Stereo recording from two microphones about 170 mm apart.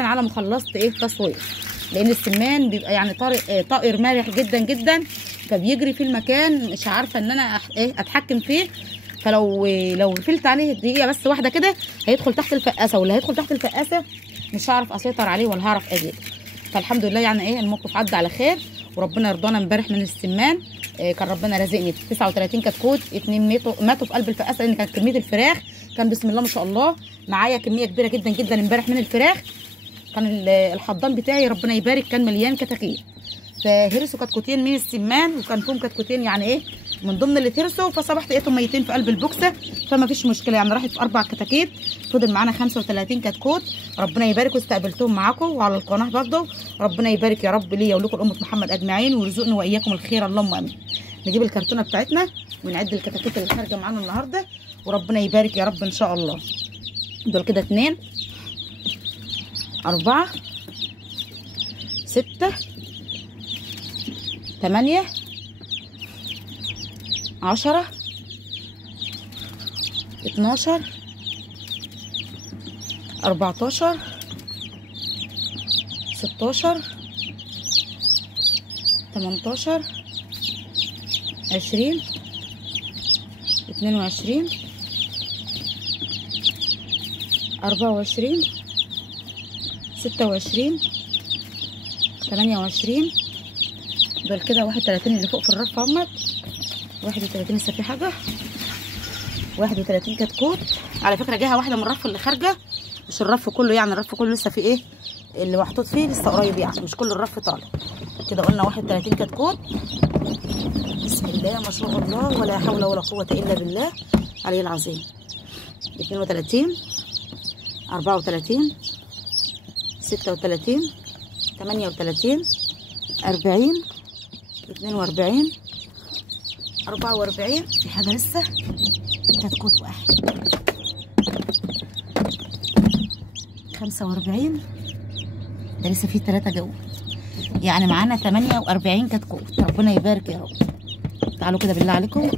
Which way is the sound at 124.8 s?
Centre (ahead or behind).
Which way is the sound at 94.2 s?
10° left (ahead or behind).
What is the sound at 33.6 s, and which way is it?
Speech, 20° right (ahead or behind).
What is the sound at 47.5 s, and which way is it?
Speech, centre (ahead or behind).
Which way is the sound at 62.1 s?
5° left (ahead or behind).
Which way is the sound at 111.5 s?
10° left (ahead or behind).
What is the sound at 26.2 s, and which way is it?
Speech, 25° right (ahead or behind).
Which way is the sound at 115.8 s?
Centre (ahead or behind).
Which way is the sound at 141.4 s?
5° left (ahead or behind).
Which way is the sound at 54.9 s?
Centre (ahead or behind).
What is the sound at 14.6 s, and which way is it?
Speech, 15° right (ahead or behind).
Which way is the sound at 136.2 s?
10° right (ahead or behind).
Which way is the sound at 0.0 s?
15° right (ahead or behind).